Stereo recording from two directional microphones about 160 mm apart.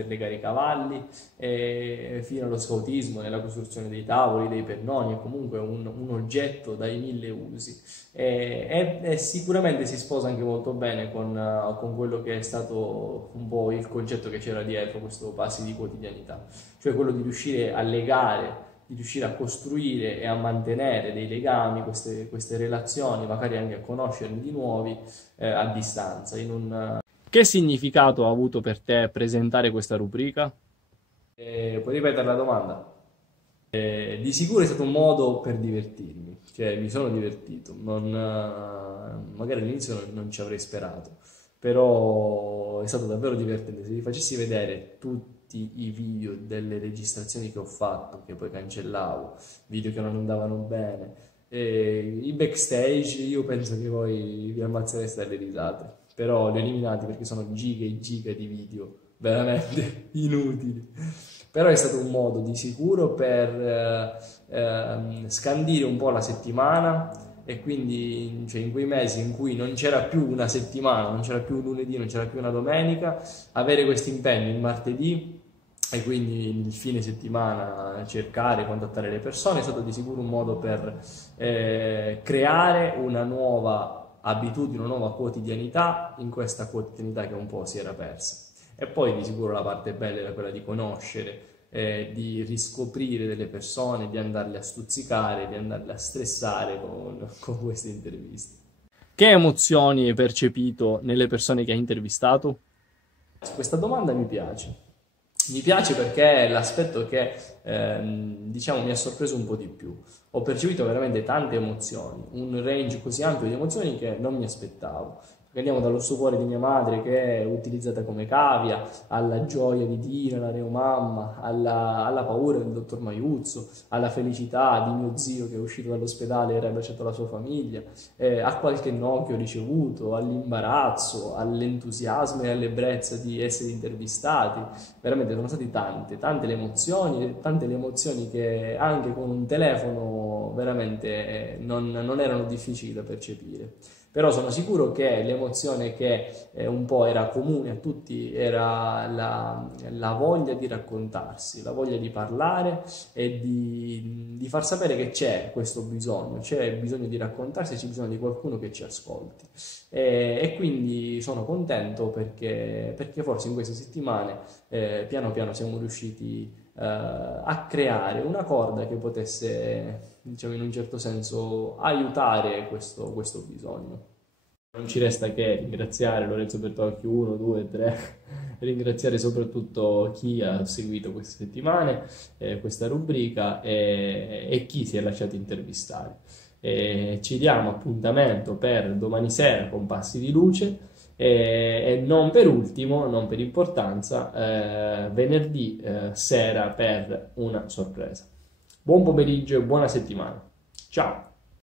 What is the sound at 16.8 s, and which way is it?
A man's voice, 15° left (ahead or behind).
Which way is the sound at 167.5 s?
20° left (ahead or behind).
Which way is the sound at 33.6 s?
20° left (ahead or behind).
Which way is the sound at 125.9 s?
20° left (ahead or behind).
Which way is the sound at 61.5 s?
20° left (ahead or behind).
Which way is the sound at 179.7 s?
20° left (ahead or behind).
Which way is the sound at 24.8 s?
15° left (ahead or behind).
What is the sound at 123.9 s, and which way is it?
A man's voice, 20° left (ahead or behind).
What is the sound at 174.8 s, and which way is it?
Speech, 20° left (ahead or behind).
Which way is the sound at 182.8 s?
20° left (ahead or behind).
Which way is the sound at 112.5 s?
20° left (ahead or behind).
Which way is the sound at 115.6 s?
20° left (ahead or behind).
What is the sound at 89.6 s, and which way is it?
Speech, 20° left (ahead or behind).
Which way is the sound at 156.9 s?
20° left (ahead or behind).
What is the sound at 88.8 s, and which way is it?
A man's voice, 20° left (ahead or behind).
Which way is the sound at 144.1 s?
20° left (ahead or behind).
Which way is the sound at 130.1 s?
20° left (ahead or behind).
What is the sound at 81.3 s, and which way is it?
A man's voice, 20° left (ahead or behind).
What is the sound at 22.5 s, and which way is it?
Speech, 15° left (ahead or behind).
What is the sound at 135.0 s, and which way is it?
A man's voice, 20° left (ahead or behind).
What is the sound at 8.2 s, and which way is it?
A man's voice, 15° left (ahead or behind).